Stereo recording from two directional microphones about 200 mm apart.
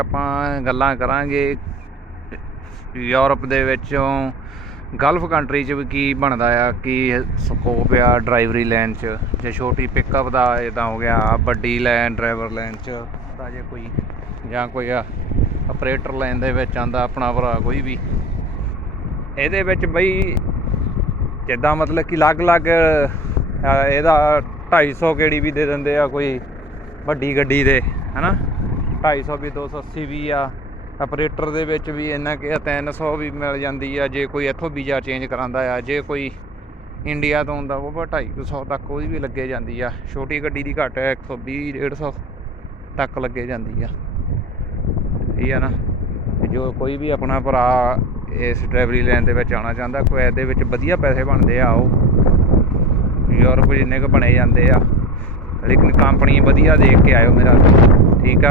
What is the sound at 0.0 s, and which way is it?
A man's voice, centre (ahead or behind).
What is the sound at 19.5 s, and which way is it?
Speech, 5° left (ahead or behind).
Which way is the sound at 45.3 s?
5° left (ahead or behind).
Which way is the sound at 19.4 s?
5° left (ahead or behind).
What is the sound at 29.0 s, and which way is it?
Speech, 20° left (ahead or behind).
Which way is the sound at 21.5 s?
10° left (ahead or behind).